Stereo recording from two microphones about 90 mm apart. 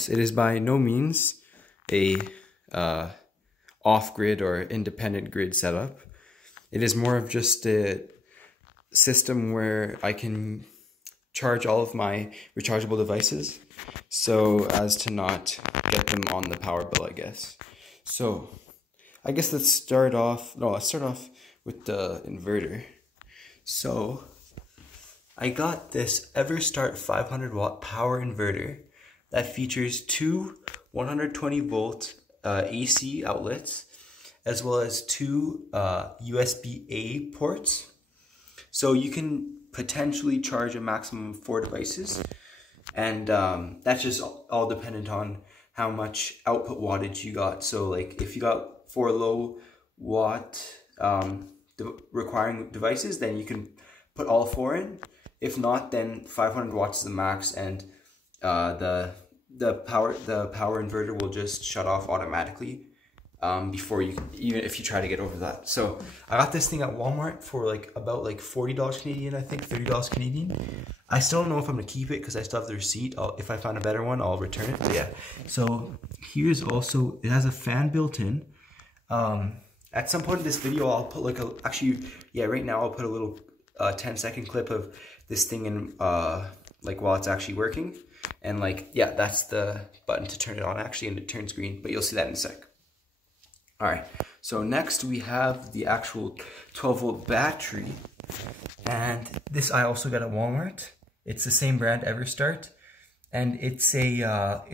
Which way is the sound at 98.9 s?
15° right (ahead or behind).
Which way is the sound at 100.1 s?
10° right (ahead or behind).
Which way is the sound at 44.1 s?
15° left (ahead or behind).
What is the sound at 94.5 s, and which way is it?
Speech, centre (ahead or behind).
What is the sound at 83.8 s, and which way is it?
Speech, centre (ahead or behind).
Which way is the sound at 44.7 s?
5° left (ahead or behind).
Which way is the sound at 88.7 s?
15° left (ahead or behind).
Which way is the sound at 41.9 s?
5° left (ahead or behind).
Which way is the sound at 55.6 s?
15° left (ahead or behind).